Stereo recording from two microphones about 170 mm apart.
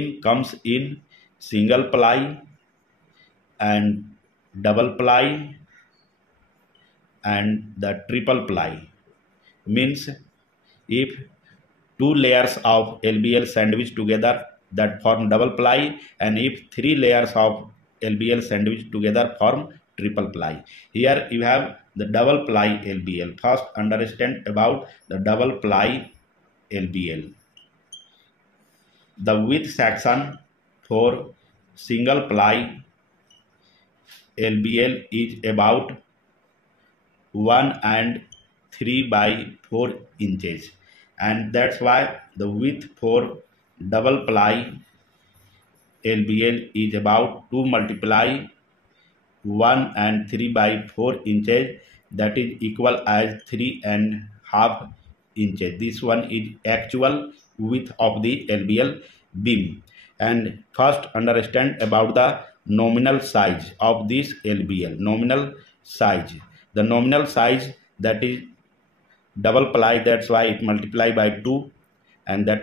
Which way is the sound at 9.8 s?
45° left (ahead or behind).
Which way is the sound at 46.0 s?
40° left (ahead or behind).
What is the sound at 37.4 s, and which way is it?
Speech, 35° left (ahead or behind).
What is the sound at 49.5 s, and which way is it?
Speech, 35° left (ahead or behind).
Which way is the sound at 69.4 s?
30° left (ahead or behind).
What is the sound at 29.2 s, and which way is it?
Speech, 45° left (ahead or behind).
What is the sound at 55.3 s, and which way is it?
Speech, 35° left (ahead or behind).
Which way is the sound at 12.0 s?
40° left (ahead or behind).